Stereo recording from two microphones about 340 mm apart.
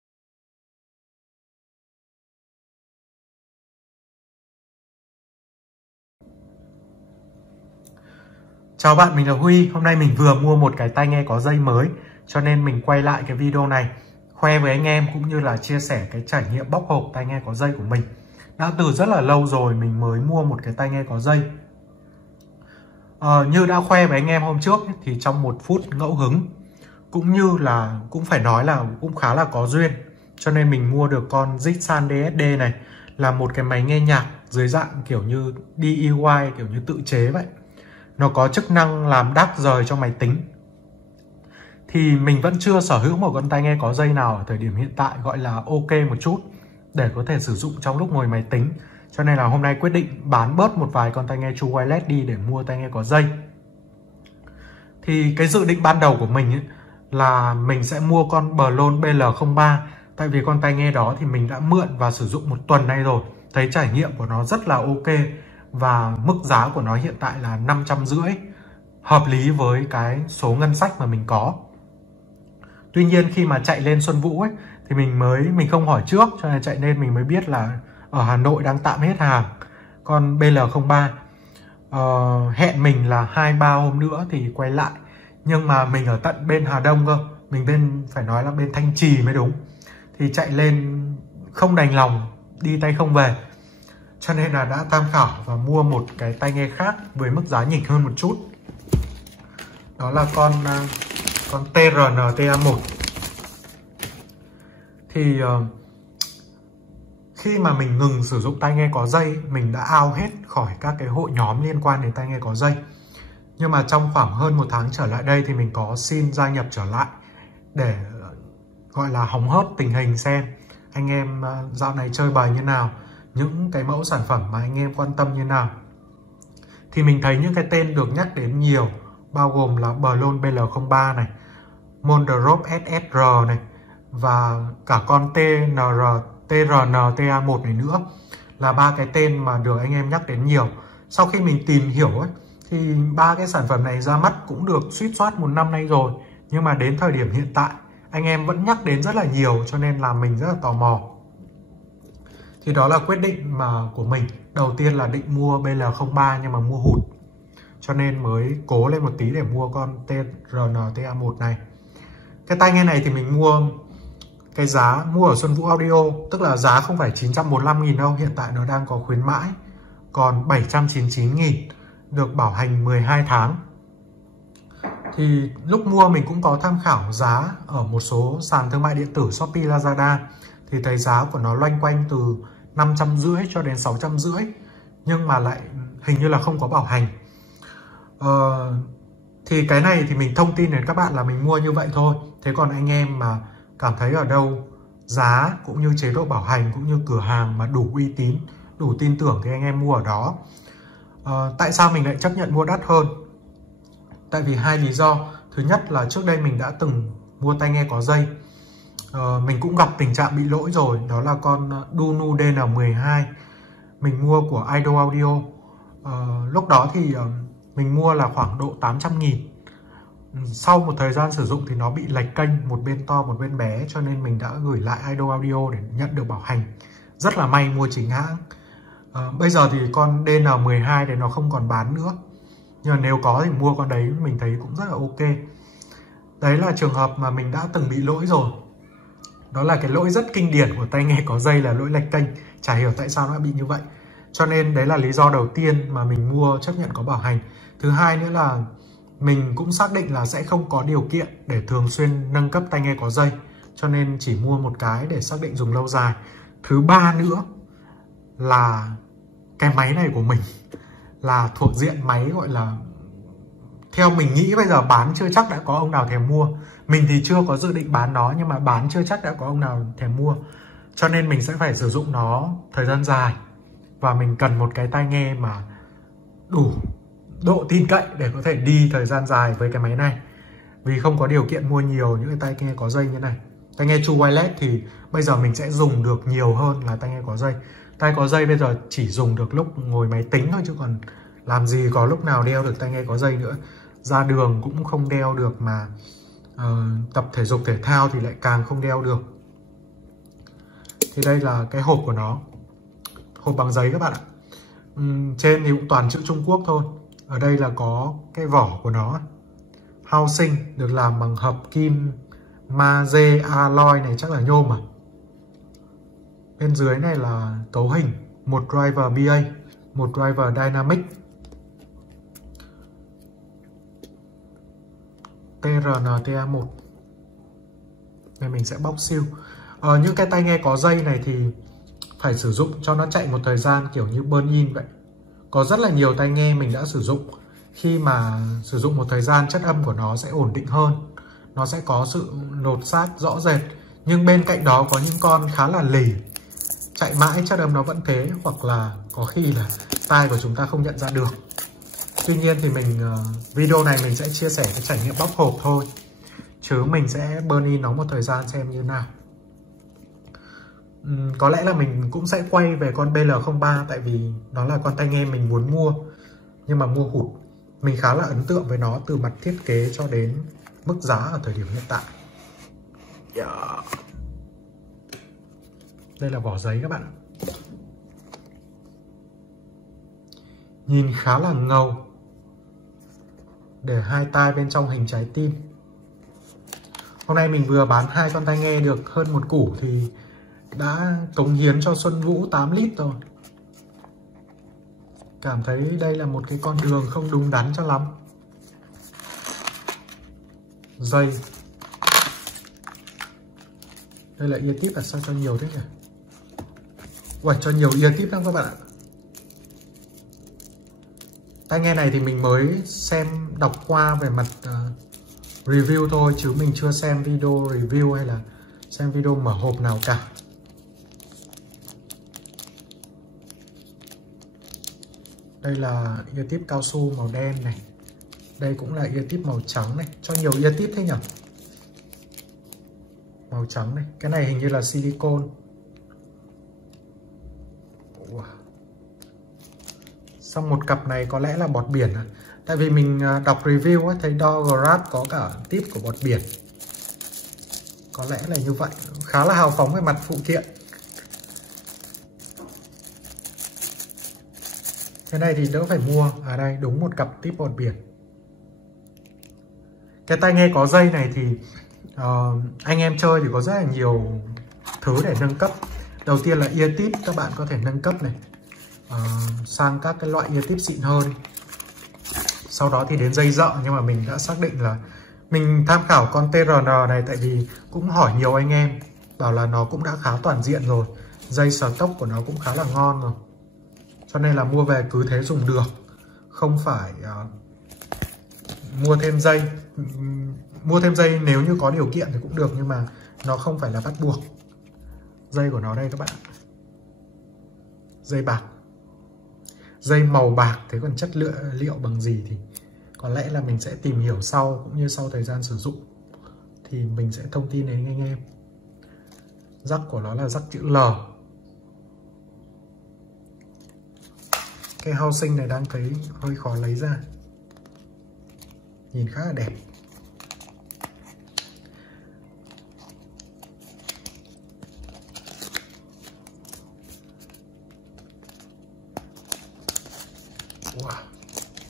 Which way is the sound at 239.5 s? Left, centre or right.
Centre.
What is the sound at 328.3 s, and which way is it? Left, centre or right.
A man's voice, centre.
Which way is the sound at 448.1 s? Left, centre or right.
Centre.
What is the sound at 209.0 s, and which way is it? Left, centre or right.
A man's voice, centre.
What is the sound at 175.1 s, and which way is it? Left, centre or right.
Speech, centre.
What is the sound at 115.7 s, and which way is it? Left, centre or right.
Speech, centre.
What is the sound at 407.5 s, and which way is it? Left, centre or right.
Speech, centre.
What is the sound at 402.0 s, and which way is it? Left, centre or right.
Crushing, centre.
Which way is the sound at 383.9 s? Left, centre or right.
Centre.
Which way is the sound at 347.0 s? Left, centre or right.
Centre.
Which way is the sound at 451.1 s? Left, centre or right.
Centre.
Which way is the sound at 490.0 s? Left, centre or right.
Centre.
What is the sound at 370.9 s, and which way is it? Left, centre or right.
Speech, centre.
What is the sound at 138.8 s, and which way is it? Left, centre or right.
Speech, centre.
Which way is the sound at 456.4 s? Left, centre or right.
Centre.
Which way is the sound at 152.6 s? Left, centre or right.
Centre.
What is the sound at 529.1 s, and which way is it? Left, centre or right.
Crumpling, centre.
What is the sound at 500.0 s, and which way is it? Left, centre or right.
Speech, centre.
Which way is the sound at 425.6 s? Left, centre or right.
Centre.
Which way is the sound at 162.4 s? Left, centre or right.
Centre.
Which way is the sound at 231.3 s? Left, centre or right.
Centre.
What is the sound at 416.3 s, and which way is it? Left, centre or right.
Speech, centre.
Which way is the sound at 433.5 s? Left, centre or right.
Centre.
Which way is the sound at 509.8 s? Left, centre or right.
Centre.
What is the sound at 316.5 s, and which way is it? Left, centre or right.
Speech, centre.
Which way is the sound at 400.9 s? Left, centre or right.
Centre.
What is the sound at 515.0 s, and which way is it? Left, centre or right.
Speech, centre.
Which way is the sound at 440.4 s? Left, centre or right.
Centre.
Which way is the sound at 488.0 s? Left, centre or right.
Centre.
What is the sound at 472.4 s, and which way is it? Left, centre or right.
Speech, centre.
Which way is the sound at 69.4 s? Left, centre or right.
Centre.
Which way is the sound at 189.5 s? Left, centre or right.
Centre.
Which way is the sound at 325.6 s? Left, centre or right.
Centre.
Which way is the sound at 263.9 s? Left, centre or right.
Centre.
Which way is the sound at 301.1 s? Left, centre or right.
Centre.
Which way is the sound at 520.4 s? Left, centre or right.
Centre.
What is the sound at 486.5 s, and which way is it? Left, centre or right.
Speech, centre.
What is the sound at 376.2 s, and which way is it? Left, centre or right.
Speech, centre.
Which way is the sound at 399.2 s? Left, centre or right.
Centre.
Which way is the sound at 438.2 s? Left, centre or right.
Centre.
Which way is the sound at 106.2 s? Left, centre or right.
Centre.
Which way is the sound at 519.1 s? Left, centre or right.
Centre.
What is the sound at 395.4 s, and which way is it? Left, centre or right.
Speech, centre.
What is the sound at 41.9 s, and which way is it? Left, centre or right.
Speech, centre.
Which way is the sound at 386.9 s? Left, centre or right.
Centre.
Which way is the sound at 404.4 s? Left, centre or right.
Centre.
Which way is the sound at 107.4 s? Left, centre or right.
Centre.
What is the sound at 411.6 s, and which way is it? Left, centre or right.
Speech, centre.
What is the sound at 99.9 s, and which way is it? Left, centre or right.
A man's voice, centre.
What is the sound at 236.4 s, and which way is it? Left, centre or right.
A man's voice, centre.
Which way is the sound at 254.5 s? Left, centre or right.
Centre.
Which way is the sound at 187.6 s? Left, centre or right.
Centre.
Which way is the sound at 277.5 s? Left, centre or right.
Centre.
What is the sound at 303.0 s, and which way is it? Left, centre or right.
Computer keyboard, centre.